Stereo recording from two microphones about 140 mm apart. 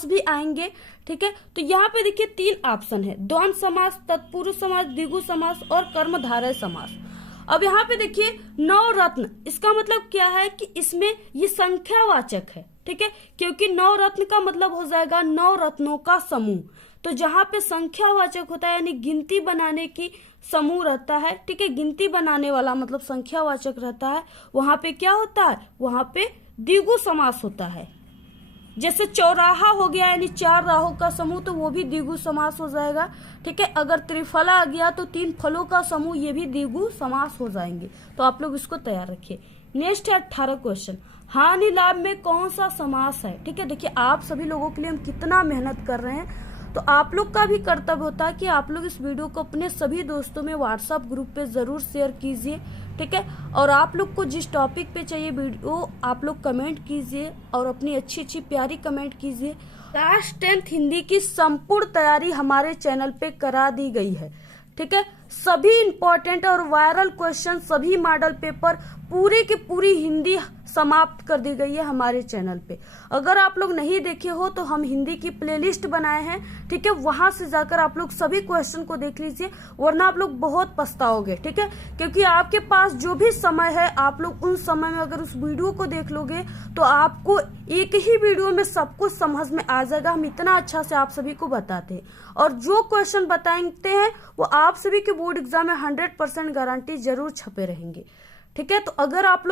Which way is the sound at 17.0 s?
50° left (ahead or behind).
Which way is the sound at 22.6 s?
30° left (ahead or behind).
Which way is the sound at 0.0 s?
25° left (ahead or behind).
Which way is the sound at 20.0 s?
60° left (ahead or behind).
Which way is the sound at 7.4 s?
40° left (ahead or behind).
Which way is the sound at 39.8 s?
45° left (ahead or behind).